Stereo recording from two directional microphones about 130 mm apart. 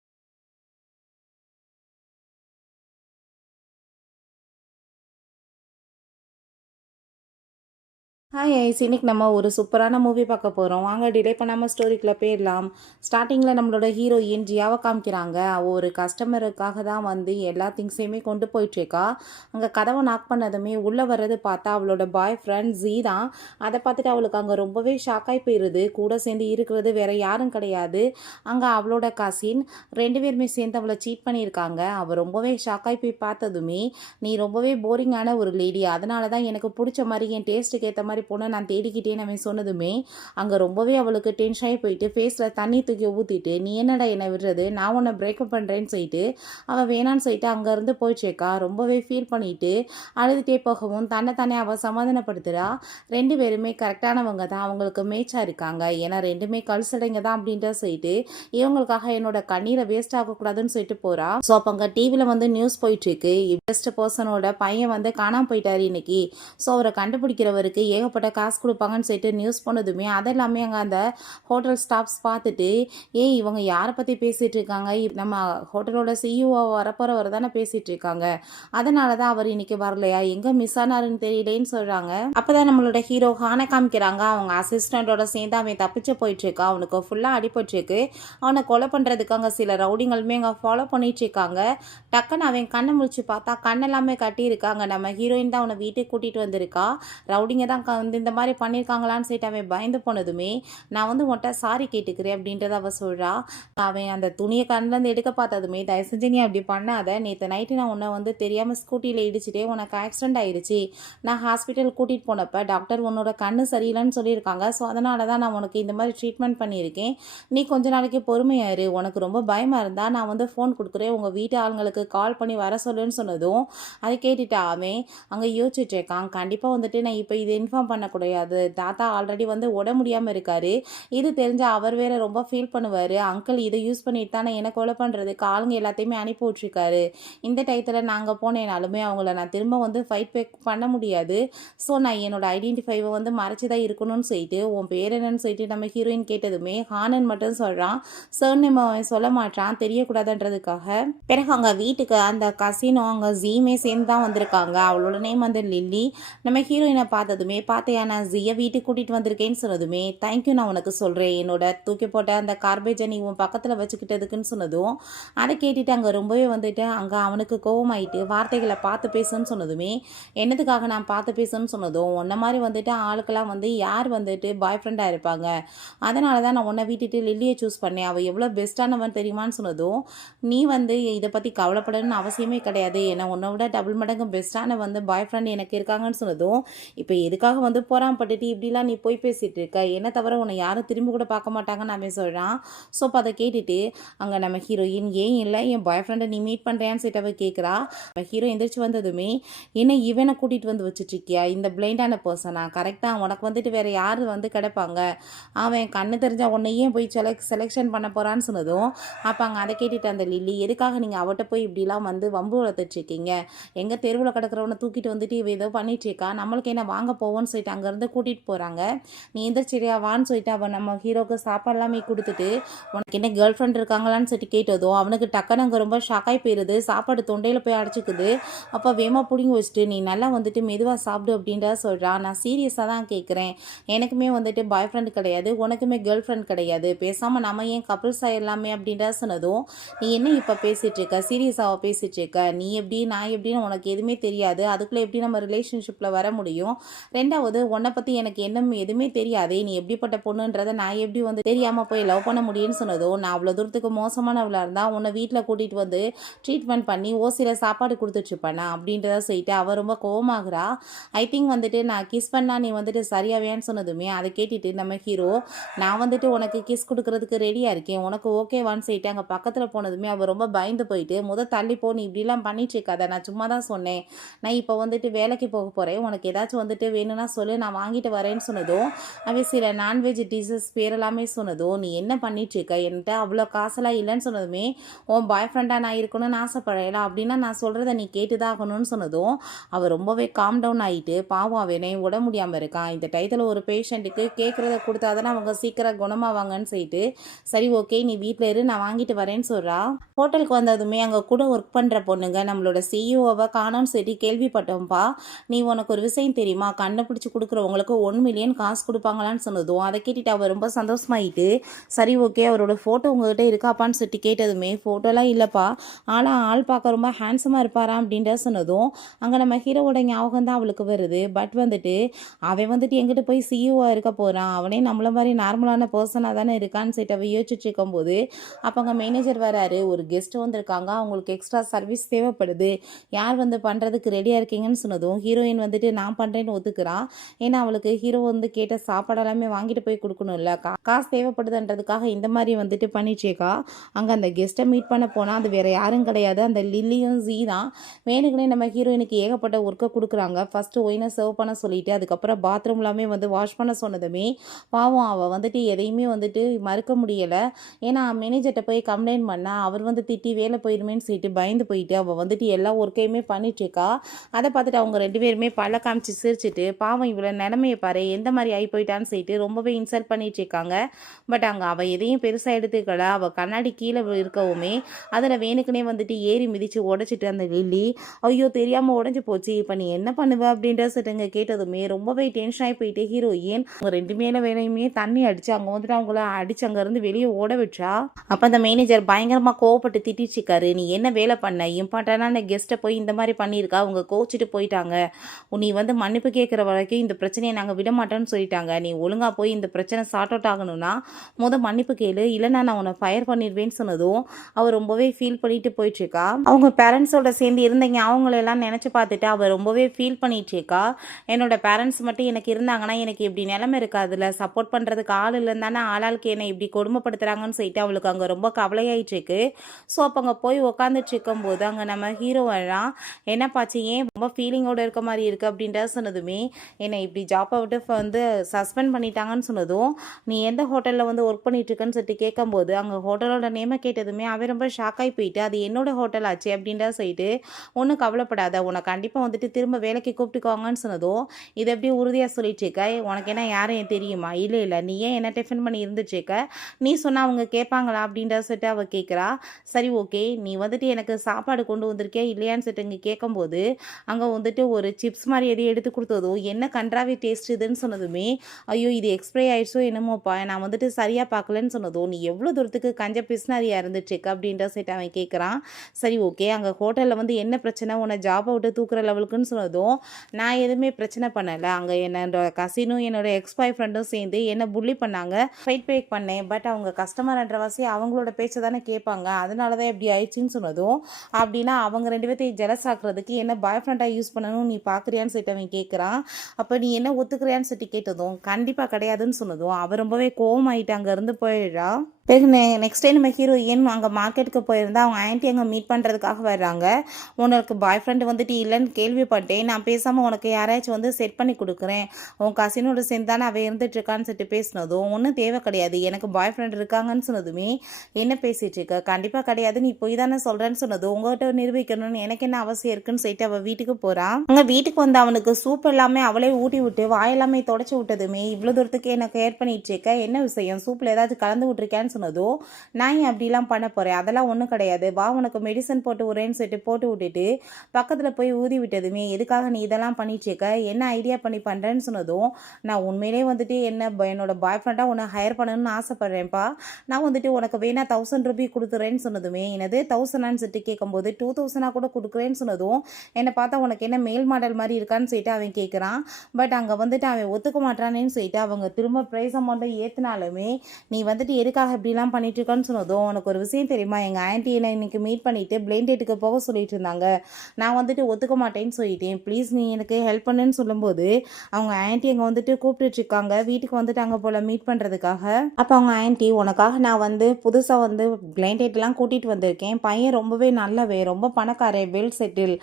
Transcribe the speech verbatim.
Hi ice, இன்னைக்கு நம்ம ஒரு சூப்பரான மூவி பார்க்க போகிறோம். வாங்க டிலே பண்ணாமல் ஸ்டோரிக்குள்ளே போயிடலாம். ஸ்டார்டிங்கில் நம்மளோட ஹீரோயின் ஜியாவை காமிக்கிறாங்க. ஒரு கஸ்டமருக்காக தான் வந்து எல்லா திங்ஸையுமே கொண்டு போயிட்டுருக்கா. அங்கே கதவை நாக் பண்ணதுமே உள்ளே வர்றது பார்த்தா அவளோட பாய் ஃப்ரெண்ட் ஜீ தான். அதை பார்த்துட்டு அவளுக்கு அங்கே ரொம்பவே ஷாக்காகி போயிடுது. கூட சேர்ந்து இருக்கிறது வேற யாரும் கிடையாது, அங்கே அவளோட கசின். ரெண்டு பேருமே சேர்ந்து அவளை சீட் பண்ணியிருக்காங்க. அவள் ரொம்பவே ஷாக்காகி போய் பார்த்ததுமே, நீ ரொம்பவே போரிங்கான ஒரு லேடி, அதனால தான் எனக்கு பிடிச்ச மாதிரி என் டேஸ்ட்டுக்கு ஏற்ற மாதிரி போன நான் தேடிக்கிட்டேன்னு அவன் சொன்னதுமே அங்கே ரொம்பவே அவளுக்கு டென்ஷன் ஆகி போயிட்டு ஃபேஸில் தண்ணி தூக்கி ஊற்றிட்டு, நீ என்னடா என்னை விடுறது, நான் உன்னை பிரேக்கப் பண்ணுறேன்னு சொல்லிட்டு அவள் வேணான்னு சொல்லிட்டு அங்கேருந்து போயிடுச்சேக்கா. ரொம்பவே ஃபீல் பண்ணிட்டு அழுதுகிட்டே போகவும் தன்னை தானே அவள் சமாதானப்படுத்துகிறா. ரெண்டு பேருமே கரெக்டானவங்க தான், அவங்களுக்கு மேட்சாக இருக்காங்க. ஏன்னா ரெண்டுமே கல்சடைங்க தான் அப்படின்ட்டு சொல்லிட்டு இவங்களுக்காக என்னோட கண்ணீரை வேஸ்ட் ஆகக்கூடாதுன்னு சொல்லிட்டு போகிறா. ஸோ அப்போ அங்கே டிவியில் வந்து நியூஸ் போயிட்டுருக்கு, பெஸ்ட் பர்சனோட பையன் வந்து காணாமல் போயிட்டாரு இன்னைக்கு. ஸோ அவரை கண்டுபிடிக்கிறவருக்கு ஏக பட்ட காசு கொடுப்பாங்கன்னு சொல்லிட்டு நியூஸ் பண்ணதுமே அதெல்லாமே அங்கே அந்த ஹோட்டல் ஸ்டாஃப்ஸ் பார்த்துட்டு, ஏய் இவங்க யாரை பற்றி பேசிகிட்டு இருக்காங்க, நம்ம ஹோட்டலோட சிஇஓ வரப்போகிறவர் தானே பேசிகிட்டு இருக்காங்க, அதனால தான் அவர் இன்னைக்கு வரலையா, எங்கே மிஸ் ஆனாருன்னு தெரியலேன்னு சொல்கிறாங்க. அப்போ தான் நம்மளோட ஹீரோ ஹானை காமிக்கிறாங்க. அவங்க அசிஸ்டண்ட்டோட சேர்ந்து அவன் தப்பிச்சு போயிட்டுருக்கா. அவனுக்கு ஃபுல்லாக அடிபட்டுருக்கு. அவனை கொலை பண்ணுறதுக்கு அங்கே சில ரவுடிங்களுமே அங்கே ஃபாலோ பண்ணிட்டு இருக்காங்க. டக்குன்னு அவன் கண்ணை முழிச்சு பார்த்தா கண்ணெல்லாமே கட்டியிருக்காங்க. நம்ம ஹீரோயின் தான் அவனை வீட்டுக்கு கூட்டிகிட்டு வந்திருக்கா. ரவுடிங்க தான் வந்து இந்த மாதிரி பண்ணியிருக்காங்களான்னு சொல்லிட்டு அவன் பயந்து போனதுமே, நான் வந்து உன்ட்ட சாரி கேட்டுக்கிறேன் அப்படின்றத அவள் சொல்கிறா. அவன் அந்த துணியை கண்ணிலேருந்து எடுக்க பார்த்ததுமே, தயவு செஞ்சு நீ அப்படி பண்ணாத, நேற்று நைட்டு நான் உன்னை வந்து தெரியாமல் ஸ்கூட்டியில் இடிச்சிட்டே உனக்கு ஆக்சிடென்ட் ஆயிடுச்சு. நான் ஹாஸ்பிட்டல் கூட்டிகிட்டு போனப்போ டாக்டர் உன்னோட கண்ணு சரியில்லைன்னு சொல்லியிருக்காங்க. ஸோ அதனால தான் நான் உனக்கு இந்த மாதிரி ட்ரீட்மெண்ட் பண்ணியிருக்கேன். நீ கொஞ்ச நாளைக்கு பொறுமையாயிரு, உனக்கு ரொம்ப பயமாக இருந்தால் நான் வந்து ஃபோன் கொடுக்குறேன், உங்கள் வீட்டு ஆளுங்களுக்கு கால் பண்ணி வர சொல்லுன்னு சொன்னதும் அதை கேட்டுட்டா அவன் அங்கே யோசிச்சுட்டு இருக்கான். கண்டிப்பாக வந்துட்டு நான் இப்போ இதை இன்ஃபார்ம் பண்ணக்கூடாது, தாத்தா ஆல்ரெடி வந்து உட முடியாமல் இருக்காரு, இது தெரிஞ்ச அவர் வேற ரொம்ப ஃபீல் பண்ணுவார், அங்கிள் இதை யூஸ் பண்ணிட்டு தானே என்னை கொலை பண்ணுறதுக்கு ஆளுங்க எல்லாத்தையுமே அனுப்பி விட்ருக்காரு. இந்த டயத்தில் நாங்கள் போனேனாலுமே அவங்கள நான் திரும்ப வந்து ஃபைட் பேக் பண்ண முடியாது. ஸோ நான் என்னோட ஐடென்டிஃபைவை வந்து மறைச்சி தான் இருக்கணும்னு சொல்லிட்டு, உன் பேர் என்னன்னு சொல்லிட்டு நம்ம ஹீரோயின் கேட்டதுமே ஹானன் மட்டும் சொல்கிறான். சர்நேம் அவன் சொல்ல மாட்டான் தெரியக்கூடாதுன்றதுக்காக. பிறகு அங்கே வீட்டுக்கு அந்த கசினோ அங்கே ஜீமே சேர்ந்து தான் வந்திருக்காங்க. அவளோட நேம் வந்து லில்லி. நம்ம ஹீரோயினை பார்த்ததுமே, பார்த்தையா நான் ஜியை வீட்டுக்கு கூட்டிகிட்டு வந்திருக்கேன்னு சொன்னதுமே, தேங்க்யூ நான் உனக்கு சொல்கிறேன், என்னோட தூக்கி போட்ட அந்த கார்பேஜை நீ உன் பக்கத்தில் வச்சுக்கிட்டதுக்குன்னு சொன்னதும் அதை கேட்டுட்டு அங்கே ரொம்பவே வந்துட்டு அங்கே அவனுக்கு கோவமாயிட்டு வார்த்தைகளை பார்த்து பேசுன்னு சொன்னதுமே, என்னதுக்காக நான் பார்த்து பேசுன்னு சொன்னதும், உன்ன மாதிரி வந்துட்டு ஆளுக்கெல்லாம் வந்து யார் வந்துட்டு பாய் ஃப்ரெண்டாக இருப்பாங்க, அதனால தான் நான் உன்னை வீட்டுட்டு லில்லியை சூஸ் பண்ணேன், அவள் எவ்வளோ பெஸ்ட்டானவன் தெரியுமான்னு சொன்னதும், நீ வந்து இதை பற்றி கவலைப்படணும்னு அவசியமே கிடையாது, ஏன்னா உன்னை விட டபுள் மடங்கு பெஸ்ட்டான வந்து பாய் ஃப்ரெண்ட் எனக்கு இருக்காங்கன்னு சொன்னதும், இப்போ எதுக்காக வந்து போராம்பட்டுட்டு இப்படிலாம் நீ போய் பேசிகிட்டு இருக்க, என்ன தவிர உன்னை யாரும் திரும்பி கூட பார்க்க மாட்டாங்கன்னு அவன் சொல்கிறான். ஸோ இப்போ அதை கேட்டுட்டு அங்கே நம்ம ஹீரோயின், ஏன் இல்லை என் பாய் ஃப்ரெண்டை நீ மீட் பண்ணுறியான்னு சொல்லிட்டு அவள் கேட்குறா. நம்ம ஹீரோ எந்திரிச்சு வந்ததுமே, என்ன இவனை கூட்டிகிட்டு வந்து வச்சுட்ருக்கியா, இந்த பிளைண்டான பர்சனா, கரெக்டாக உனக்கு வந்துட்டு வேறு யார் வந்து கிடப்பாங்க, அவன் கண்ணு தெரிஞ்சால் உன்னையே போய் செலக்ட் செலெக்ஷன் பண்ண போகிறான்னு சொன்னதும், அப்போ அங்கே அதை கேட்டுட்டு அந்த லில்லி, எதுக்காக நீங்கள் அவட்ட போய் இப்படிலாம் வந்து வம்பு வளர்த்துட்ருக்கீங்க, எங்கள் தெருவில் கிடக்கிறவனை தூக்கிட்டு வந்துட்டு இவ ஏதோ பண்ணிட்டுருக்கா, நம்மளுக்கு என்ன வாங்க போவோன்னு சொல்லிட்டு அங்கேருந்து கூட்டிகிட்டு போகிறாங்க. நீ எந்திரிச்சிரியா வான்னு சொல்லிட்டு அவன் நம்ம ஹீரோக்கு சாப்பாடுலாமே கொடுத்துட்டு, உனக்கு என்ன கேர்ள் ஃப்ரெண்ட் இருக்காங்களான்னு சொல்லிட்டு கேட்டதும் அவனுக்கு டக்குன்னு அங்கே ரொம்ப ஷாக்காகி போயிடுது. சாப்பாடு தொண்டையில் போய் அடைச்சிக்குது. அப்போ வேமா பிடிங்கி வச்சுட்டு, நீ நல்லா வந்துட்டு மெதுவாக சாப்பிடு அப்படின்றத சொல்கிறான். நான் சீரியஸாக தான் கேட்குறேன், எனக்குமே வந்துட்டு பாய் ஃப்ரெண்ட் கிடையாது, உனக்குமே கேர்ள் ஃப்ரெண்ட் கிடையாது, பேசாமல் நம்ம ஏன் கப்புள்ஸ் ஆகிடலாமே அப்படின்றத சொன்னதும், நீ என்ன இப்போ பேசிகிட்டு இருக்க, சீரியஸாக பேசிகிட்டு இருக்க, நீ எப்படி நான் எப்படின்னு உனக்கு எதுவுமே தெரியாது, அதுக்குள்ளே எப்படி நம்ம ரிலேஷன்ஷிப்பில் வர முடியும், ரெண்டாவது உன்னை பற்றி எனக்கு என்ன எதுவுமே தெரியாது, நீ எப்படிப்பட்ட பொண்ணுன்றதை நான் எப்படி வந்து தெரியாமல் போய் லவ் பண்ண முடியும்னு சொன்னதும், நான் அவ்வளோ தூரத்துக்கு மோசமானவளாக இருந்தால் உன்னை வீட்டில் கூட்டிகிட்டு வந்து ட்ரீட்மெண்ட் பண்ணி ஓசியில் சாப்பாடு கொடுத்துட்ருப்பேனா அப்படின்றத சொல்லிட்டு அவள் ரொம்ப கோவமாகறா. ஐ திங்க் வந்துட்டு நான் கிஸ் பண்ணால் நீ வந்துட்டு சரியாவேன்னு சொன்னதுமே அதை கேட்டுட்டு நம்ம ஹீரோ, நான் வந்துட்டு உனக்கு கிஸ் கொடுக்கறதுக்கு ரெடியாக இருக்கேன், உனக்கு ஓகேவான்னு சொல்லிட்டு அங்கே பக்கத்தில் போனதுமே அவள் ரொம்ப பயந்து போயிட்டு, முத தள்ளி போ, நீ இப்படிலாம் பண்ணிட்டு இருக்காத, நான் சும்மா தான் சொன்னேன், நான் இப்போ வந்துட்டு வேலைக்கு போக போகிறேன், உனக்கு ஏதாச்சும் வந்துட்டு வேணும்னா சொல்லு நான் வாங்கிட்டு வரேன்னு சொன்னதும், அவன் சில நான்வெஜ் டிஷ்ஷஸ் பேரெல்லாமே சொன்னதும், நீ என்ன பண்ணிட்டு இருக்க, என்கிட்ட அவ்வளோ காசெல்லாம் இல்லைன்னு சொன்னதுமே, உன் பாய் ஃப்ரெண்டாக நான் இருக்கணும்னு ஆசைப்படையல அப்படின்னா நான் சொல்கிறத நீ கேட்டுதான் ஆகணும்னு சொன்னதும் அவள் ரொம்பவே காம் டவுன் ஆகிட்டு, பாவம் அவனே உட முடியாமல் இருக்கான், இந்த டயத்தில் ஒரு பேஷண்ட்டுக்கு கேட்குறத கொடுத்தா தானே அவங்க சீக்கிரம் குணமாவாங்கன்னு ஆயிட்டு சரி ஓகே நீ வீட்டில் இரு நான் வாங்கிட்டு வரேன்னு சொல்கிறா. ஹோட்டலுக்கு வந்ததுமே அங்கே கூட ஒர்க் பண்ணுற பொண்ணுங்க நம்மளோட சிஇஓவை காணோன்னு சொல்லி கேள்விப்பட்டோம்ப்பா, நீ உனக்கு ஒரு விஷயம் தெரியுமா, கண்டுபிடிச்சி கொடுக்குறவங்களுக்கு ஒன் மில்லியன் காசு கொடுப்பாங்களான்னு சொன்னதும் அதை கேட்டுட்டு அவர் ரொம்ப சந்தோஷமாயிட்டு சரி ஓகே அவரோட ஃபோட்டோ உங்ககிட்ட இருக்காப்பான்னு சொல்லிட்டு கேட்டதுமே ஃபோட்டோலாம் இல்லைப்பா, ஆனால் ஆள் பார்க்க ரொம்ப ஹேண்ட்ஸமாக இருப்பாரா அப்படின்ற சொன்னதும் அங்கே நம்ம ஹீரோவோட ஞாபகம் தான் அவளுக்கு வருது. பட் வந்துட்டு அவன் வந்துட்டு எங்கிட்ட போய் சிஇஓவாக இருக்க போகிறான், அவனே நம்மள மாதிரி நார்மலான பர்சனாக தானே இருக்கான்னு சொல்லிட்டு அவ யோசிச்சுட்டு இருக்கும்போது அப்போ அங்கே மேனேஜர் வராரு, ஒரு கெஸ்ட்டு வந்திருக்காங்க, அவங்களுக்கு எக்ஸ்ட்ரா சர்வீஸ் தேவைப்படுது, யார் வந்து பண்ணுறதுக்கு ரெடியாக இருக்கீங்கன்னு சொன்னதும் ஹீரோயின் வந்துட்டு நான் பண்ணுறேன்னு ஒத்துக்கிறான். ஏன்னா அவளுக்கு ஹீரோ வந்து கேட்ட சாப்பாடெல்லாமே வாங்கிட்டு போய் கொடுக்கணும்ல, காசு தேவைப்படுதுன்றதுக்காக இந்த மாதிரி வந்துட்டு பண்ணிச்சேக்கா. அங்கே அந்த கெஸ்ட்டை மீட் பண்ண போனால் அது வேறு யாரும் கிடையாது, அந்த லில்லியும் ஜீ தான். வேணுக்குனே நம்ம ஹீரோயினுக்கு ஏகப்பட்ட ஒர்க்கை கொடுக்குறாங்க. ஃபஸ்ட்டு ஒயினை சர்வ் பண்ண சொல்லிட்டு அதுக்கப்புறம் பாத்ரூம் எல்லாமே வந்து வாஷ் பண்ண சொன்னதுமே பாவம் அவள் வந்துட்டு எதையுமே வந்துட்டு மறுக்க முடியலை. ஏன்னா மேனேஜர்கிட்ட போய் கம்ப்ளைண்ட் பண்ணால் அவர் வந்து திட்டி வேலை போயிருமேன்னு சொல்லிட்டு பயந்து போயிட்டு அவள் வந்துட்டு எல்லா ஒர்க்கையுமே பண்ணிட்டுருக்கா. அதை பார்த்துட்டு அவங்க ரெண்டு பேருமே பல்ல காமிச்சு சிரிச்சுட்டு பாவம் இவ்வளோ நிலைமையை பாரு எந்த மாதிரி ஆகி போயிட்டான்னு சொல்லிட்டு ரொம்பவே இன்சல்ட் பண்ணிட்டு இருக்காங்க. பட் அங்கே அவள் எதையும் பெருசாக எடுத்துக்கல, அவள் கண்ணாடி கீழே இருக்கவுமே அதில் வேணுக்குனே வந்துட்டு ஏறி மிதித்து உடைச்சிட்டு அந்த லில்லி ஐயோ தெரியாமல் உடஞ்சி போச்சு, இப்போ நீ என்ன பண்ணுவ அப்படின்ற சொல்லிட்டுங்க கேட்டதுமே ரொம்பவே டென்ஷன் ஆகி போயிட்டு ஹீரோயின் அவங்க ரெண்டு மேலே வேலையுமே தண்ணி அடிச்சு அங்கே வந்துட்டு அவங்கள அடிச்சு அங்கேருந்து வெளியே ஓட விட்டா. அப்போ அந்த மேனேஜர் பயங்கரமாக கோவப்பட்டு திட்டிச்சிக்காரு, நீ என்ன வேலை பண்ண, இம்பார்ட்டண்டான கெஸ்ட்டை போய் இந்த மாதிரி பண்ணியிருக்கா, அவங்க கோச்சிட்டு போயிட்டாங்க, நீ வந்து மன்னிப்பு கேட்குற வரைக்கும் இந்த பிரச்சனையை நாங்கள் விட மாட்டோன்னு சொல்லிட்டாங்க, நீ ஒழுங்காக போய் இந்த பிரச்சனை சார்ட் அவுட் ஆகணும்னா முதல் மன்னிப்பு கேளு, இல்லைன்னா நான் உன்னை ஃபயர் பண்ணிடுவேன்னு சொன்னதும் அவர் ரொம்பவே ஃபீல் பண்ணிட்டு போயிட்டுருக்கா. அவங்க பேரண்ட்ஸோட சேர்ந்து இருந்தீங்க அவங்களெல்லாம் நினச்சி பார்த்துட்டு அவள் ரொம்பவே ஃபீல் பண்ணிட்டுருக்கா. என்னோட பேரண்ட்ஸ் மட்டும் எனக்கு இருந்தாங்கன்னா எனக்கு இப்படி நிலைமை இருக்காதுல்ல, சப்போர்ட் பண்ணுறதுக்கு ஆள் இல்லைந்தானே ஆளாளுக்கு என்னை இப்படி கொடுமைப்படுத்துகிறாங்கன்னு சொல்லிட்டு அவளுக்கு அங்கே ரொம்ப கவலையாயிட்டுருக்கு. ஸோ அப்போ அங்கே போய் உக்காந்துட்டு இருக்கும்போது அங்கே நம்ம ஹீரோவெல்லாம் என்ன பாச்சு ஏன் ரொம்ப ஃபீலிங்கோடு இருக்க மாதிரி இருக்குது அப்படின்றத சொன்னதுமே என்னை இப்படி ஜாப்பை விட்டு வந்து சஸ்பெண்ட் பண்ணிட்டாங்கன்னு சொன்னதும் நீ எந்த ஹோட்டலில் வந்து ஒர்க் பண்ணிட்டுருக்குன்னு சொல்லிட்டு கேட்கும்போது அங்கே ஹோட்டலோட நேமை கேட்டதுமே அவன் ரொம்ப ஷாக்காகி போயிட்டு அது என்னோட ஹோட்டல் ஆச்சு அப்படின்றத சொல்லிட்டு ஒன்றும் கவலைப்படாத, உனக்கு கண்டிப்பாக வந்துட்டு திரும்ப வேலைக்கு கூப்பிட்டுக்கோங்கன்னு சொன்னதும் இது எப்படி உறுதியாக சொல்லிட்டுருக்க, உனக்கு என்ன யாரும் தெரியுமா, இல்லை இல்லை நீ ஏன் என்ன டிஃபன் பண்ணி இருந்துச்சுக்க, நீ சொன்னால் அவங்க கேட்பாங்களா அப்படின்றத சொல்லிட்டு அவள் கேட்குறா. சரி ஓகே நீ வந்துட்டு எனக்கு சாப்பாடு கொண்டு வந்திருக்கே இல்லையான்னு சொல்லிட்டு இங்கே கேட்கும்போது அங்கே வந்துட்டு ஒரு சிப்ஸ் மாதிரி எதையும் எடுத்து கொடுத்ததும் என்ன கன்றாவே டேஸ்ட் இதுன்னு சொன்னதுமே ஐயோ இது எக்ஸ்பிரை ஆயிடுச்சோ என்னமோப்பா நான் வந்துட்டு சரியாக பார்க்கலன்னு சொன்னதும் நீ எவ்வளோ தூரத்துக்கு கஞ்ச பிஸ்னாரியாக இருந்துச்சுக்க அப்படின்ற சொல்லிட்டு அவன் கேட்குறான். சரி ஓகே அங்கே ஹோட்டலில் வந்து என்ன பிரச்சனை, உன்னை ஜாபை விட்டு தூக்குற லெவலுக்குன்னு சொன்னதும் நான் எதுவுமே பிரச்சனை பண்ணலை, அங்கே என்னோட கசினும் என்னோட எக்ஸ் பாய் ஃப்ரெண்டும் சேர்ந்து என்னை புள்ளி பண்ணாங்க, ஃபைட் பேக் பண்ணேன், பட் அவங்க கஸ்டமர்ன்ற வாசி அவங்களோட பேச்சை தானே கேட்பாங்க, அதனால தான் எப்படி ஆயிடுச்சின்னு சொன்னதும் அப்படின்னா அவங்க ரெண்டு பேர்த்தையும் ஜெலஸ் ஆக்குறதுக்கு என்ன பாய் ஃப்ரெண்டாக யூஸ் பண்ணணும் நீ பார்க்குறியான்னு சொல்லிட்டு அவன் கேட்குறான். அப்போ நீ என்ன ஒத்துக்கிறியான்னு சொல்லிட்டு கேட்டதும் கண்டிப்பாக கிடையாதுன்னு சொன்னதும் அவர் ரொம்பவே கோவம் ஆகிட்டு அங்கேருந்து போயிடுறா. பிறகு நெக்ஸ்ட் டைம் நம்ம ஹீரோயின் அங்கே மார்க்கெட்டுக்கு போயிருந்தா அவங்க ஆன்ட்டி அங்கே மீட் பண்ணுறதுக்காக வர்றாங்க. உனக்கு பாய் ஃப்ரெண்டு வந்துட்டு இல்லைன்னு கேள்விப்பட்டேன், நான் பேசாமல் உனக்கு யாராச்சும் வந்து செட் பண்ணி கொடுக்குறேன், உன் கசினோட சேர்ந்து தானே அவள் இருந்துட்டு இருக்கான்னு சொல்லிட்டு பேசினதும் ஒன்றும் தேவை கிடையாது, எனக்கு பாய் ஃப்ரெண்ட் இருக்காங்கன்னு சொன்னதுமே என்ன பேசிகிட்டு இருக்க, கண்டிப்பாக கிடையாது நீ போய் தானே சொல்கிறேன்னு சொன்னதும் உங்கள்கிட்ட நிரூபிக்கணும்னு எனக்கு என்ன அவசியம் இருக்குன்னு சொல்லிட்டு அவள் வீட்டுக்கு போகிறான். அங்கே வீட்டுக்கு வந்து அவனுக்கு சூப் எல்லாமே அவளே ஊட்டி விட்டு வாயெல்லாமே தொடச்சி விட்டதுமே இவ்வளோ தூரத்துக்கு என்ன கேர் பண்ணிட்டு இருக்க, என்ன விஷயம், சூப்பில் ஏதாச்சும் கலந்து விட்டுருக்கேன்னு சொன்னதோ நான் அப்படிலாம் பண்ண போகிறேன், அதெல்லாம் ஒன்றும் கிடையாது, வா உனக்கு மெடிசன் போட்டு விடுறேன்னு சொல்லிட்டு போட்டு விட்டுட்டு பக்கத்தில் போய் ஊதி விட்டதுமே எதுக்காக நீ இதெல்லாம் பண்ணிட்டு இருக்க, என்ன ஐடியா பண்ணி பண்ணுறேன்னு சொன்னதும் நான் உண்மையிலே வந்துட்டு என்ன என்னோட பாய் ஃப்ரெண்டாக உன்னை ஹையர் பண்ணணும்னு ஆசைப்பட்றேன்ப்பா, நான் வந்துட்டு உனக்கு வேணா தௌசண்ட் ருபி கொடுத்துறேன்னு சொன்னதுமே என்னது தௌசண்டான்னு சொல்லிட்டு கேட்கும்போது டூ தௌசண்டாக கூட கொடுக்குறேன்னு சொன்னதும் என்னை பார்த்தா உனக்கு என்ன மேல் மாடல் மாதிரி இருக்கான்னு சொல்லிட்டு அவன் கேட்குறான். பட் அங்கே வந்துட்டு அவன் ஒத்துக்க மாட்டானேன்னு சொல்லிட்டு அவங்க திரும்ப ப்ரைஸ் அமௌண்ட்டை ஏற்றினாலுமே நீ வந்துட்டு எதுக்காக இப்படிலாம் பண்ணிட்டு இருக்கான்னு சொன்னதும் உனக்கு ஒரு விஷயம் தெரியுமா, எங்கள் ஆன்ட்டி என்னை இன்னைக்கு மீட் பண்ணிட்டு பிளைண்ட் டேட்டுக்கு போக சொல்லிட்டு இருந்தாங்க, நான் வந்துட்டு ஒத்துக்க மாட்டேன்னு சொல்லிட்டேன், ப்ளீஸ் நீ எனக்கு ஹெல்ப் பண்ணுன்னு சொல்லும்போது அவங்க ஆன்ட்டி அங்கே வந்துட்டு கூப்பிட்டு இருக்காங்க வீட்டுக்கு வந்துட்டு அங்கே போல் மீட் பண்ணுறதுக்காக. அப்போ அவங்க ஆன்ட்டி உனக்காக நான் வந்து புதுசாக வந்து பிளைண்ட் டேட்லாம் கூட்டிகிட்டு வந்திருக்கேன், பையன் ரொம்பவே நல்லவே ரொம்ப பணக்காரே வெல் செட்டில்,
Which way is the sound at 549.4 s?
25° right (ahead or behind).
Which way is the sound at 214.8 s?
40° right (ahead or behind).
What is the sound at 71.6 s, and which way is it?
A woman's voice, 35° right (ahead or behind).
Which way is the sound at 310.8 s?
10° right (ahead or behind).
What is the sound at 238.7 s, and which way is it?
Speech, 40° right (ahead or behind).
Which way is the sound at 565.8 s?
40° right (ahead or behind).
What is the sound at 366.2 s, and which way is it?
A woman's voice, 10° right (ahead or behind).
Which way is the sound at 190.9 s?
45° right (ahead or behind).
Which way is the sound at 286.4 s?
40° right (ahead or behind).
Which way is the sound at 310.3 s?
40° right (ahead or behind).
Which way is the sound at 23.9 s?
45° right (ahead or behind).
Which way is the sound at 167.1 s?
45° right (ahead or behind).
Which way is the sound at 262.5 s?
40° right (ahead or behind).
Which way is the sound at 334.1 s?
45° right (ahead or behind).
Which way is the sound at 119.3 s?
45° right (ahead or behind).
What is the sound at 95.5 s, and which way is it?
Speech, 45° right (ahead or behind).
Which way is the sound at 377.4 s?
25° right (ahead or behind).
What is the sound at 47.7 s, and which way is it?
Speech, 35° right (ahead or behind).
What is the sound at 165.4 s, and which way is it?
A woman's voice, 45° right (ahead or behind).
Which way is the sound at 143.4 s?
45° right (ahead or behind).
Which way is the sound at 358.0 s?
35° right (ahead or behind).